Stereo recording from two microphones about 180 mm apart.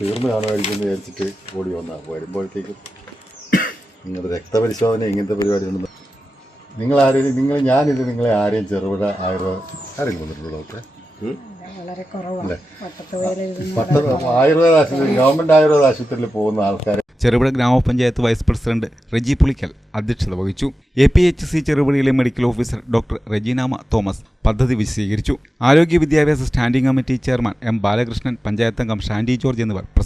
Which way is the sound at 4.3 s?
20° left (ahead or behind).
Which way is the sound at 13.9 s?
10° left (ahead or behind).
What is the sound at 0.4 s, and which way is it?
Speech, 35° left (ahead or behind).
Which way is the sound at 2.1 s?
10° left (ahead or behind).